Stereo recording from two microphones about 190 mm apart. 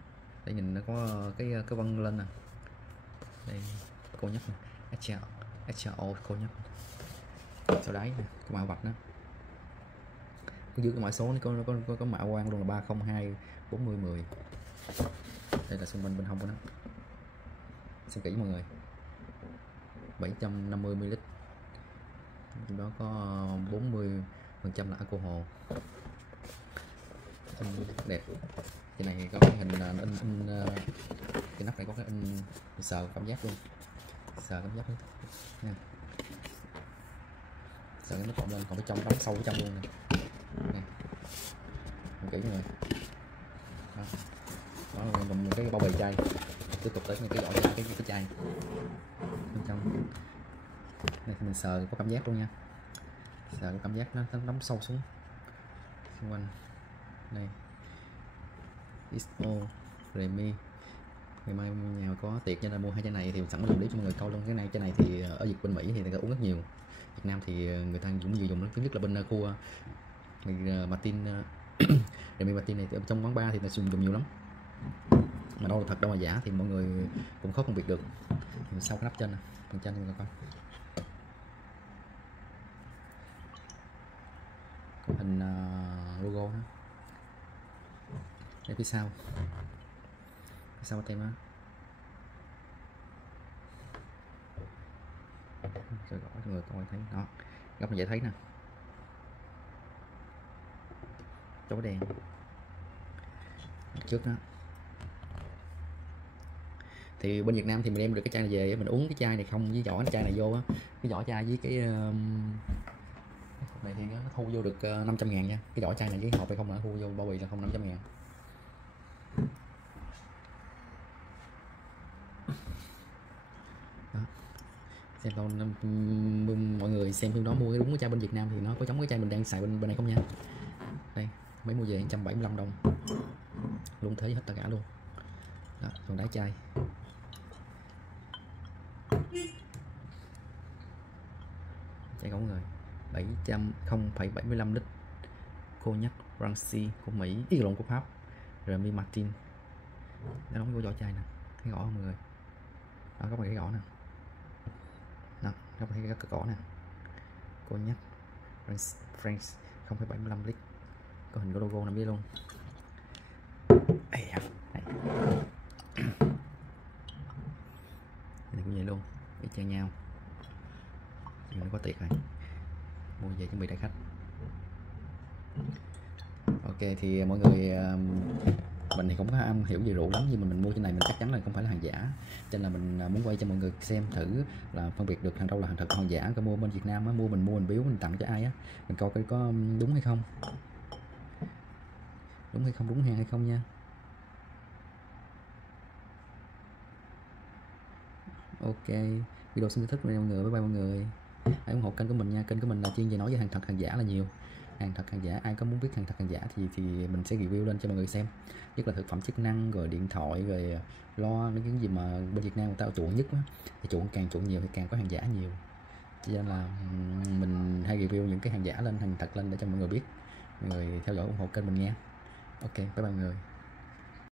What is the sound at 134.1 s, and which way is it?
Speech, 30° right (ahead or behind).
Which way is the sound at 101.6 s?
5° left (ahead or behind).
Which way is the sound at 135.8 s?
30° right (ahead or behind).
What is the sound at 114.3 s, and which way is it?
Speech, 35° right (ahead or behind).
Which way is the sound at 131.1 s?
30° right (ahead or behind).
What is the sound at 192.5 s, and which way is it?
Cutlery, 20° right (ahead or behind).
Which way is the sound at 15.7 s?
20° right (ahead or behind).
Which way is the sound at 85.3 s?
15° right (ahead or behind).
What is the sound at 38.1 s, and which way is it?
Speech, 25° right (ahead or behind).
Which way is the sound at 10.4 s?
20° right (ahead or behind).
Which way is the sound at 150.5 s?
10° left (ahead or behind).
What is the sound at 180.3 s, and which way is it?
Cutlery, 30° right (ahead or behind).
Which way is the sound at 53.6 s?
20° right (ahead or behind).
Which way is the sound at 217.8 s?
25° right (ahead or behind).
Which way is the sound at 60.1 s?
25° right (ahead or behind).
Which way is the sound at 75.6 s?
25° right (ahead or behind).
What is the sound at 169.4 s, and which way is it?
Speech, 10° left (ahead or behind).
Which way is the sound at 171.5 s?
5° left (ahead or behind).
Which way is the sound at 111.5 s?
25° right (ahead or behind).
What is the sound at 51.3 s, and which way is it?
Speech, 25° right (ahead or behind).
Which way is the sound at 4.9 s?
Centre (ahead or behind).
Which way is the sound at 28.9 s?
25° right (ahead or behind).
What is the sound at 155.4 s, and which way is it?
Speech, 15° left (ahead or behind).